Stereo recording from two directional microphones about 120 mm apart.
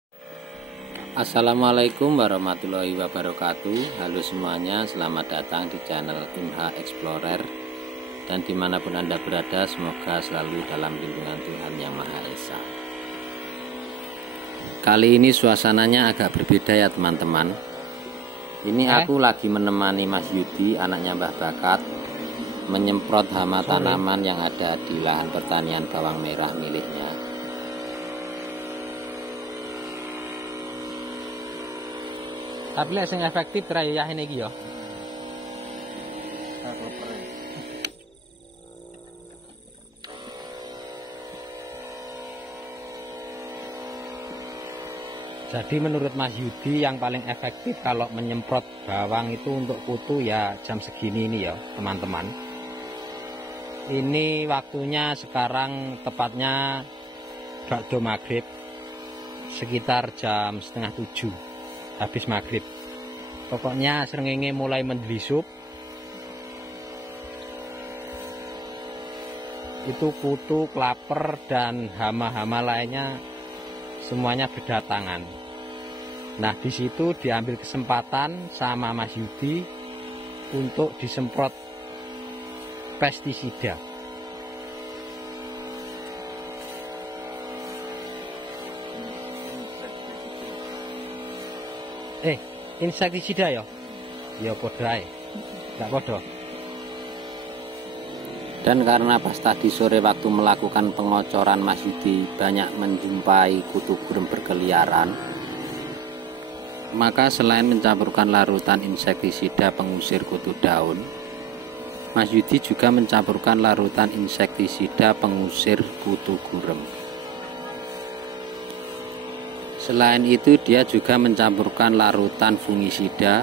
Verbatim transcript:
Assalamualaikum warahmatullahi wabarakatuh. Halo semuanya, selamat datang di channel M H Explorer. Dan dimanapun Anda berada, semoga selalu dalam lindungan Tuhan Yang Maha Esa. Kali ini suasananya agak berbeda ya teman-teman. Ini eh? aku lagi menemani Mas Yudi, anaknya Mbah Bakat, menyemprot hama tanaman yang ada di lahan pertanian bawang merah miliknya. Tapi lek sing efektif raya ini iki ya. Jadi menurut Mas Yudi yang paling efektif kalau menyemprot bawang itu untuk kutu ya jam segini ini ya teman-teman. Ini waktunya sekarang tepatnya bakdo maghrib, sekitar jam setengah tujuh habis maghrib. Pokoknya srengenge mulai mendelisup. Itu kutu, klaper dan hama-hama lainnya semuanya berdatangan. Nah, di situ diambil kesempatan sama Mas Yudi untuk disemprot pestisida. Eh, insektisida ya? Ya podo ae. Enggak podo. Dan karena pas tadi sore waktu melakukan pengocoran Mas Yudi banyak menjumpai kutu burung berkeliaran, maka selain mencampurkan larutan insektisida pengusir kutu daun, Mas Yudi juga mencampurkan larutan insektisida pengusir kutu gurem. Selain itu dia juga mencampurkan larutan fungisida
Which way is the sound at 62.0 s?
15° right (ahead or behind).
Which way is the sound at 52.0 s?
30° right (ahead or behind).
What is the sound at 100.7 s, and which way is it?
Speech, 55° right (ahead or behind).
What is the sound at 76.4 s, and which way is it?
Speech, 15° right (ahead or behind).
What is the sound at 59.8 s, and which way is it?
A man's voice, 10° right (ahead or behind).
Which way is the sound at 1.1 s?
55° right (ahead or behind).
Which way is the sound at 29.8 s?
25° right (ahead or behind).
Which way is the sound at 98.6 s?
60° right (ahead or behind).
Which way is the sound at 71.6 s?
10° right (ahead or behind).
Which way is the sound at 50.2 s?
15° right (ahead or behind).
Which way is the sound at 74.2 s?
15° right (ahead or behind).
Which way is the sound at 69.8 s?
30° right (ahead or behind).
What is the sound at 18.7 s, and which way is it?
Speech, 25° right (ahead or behind).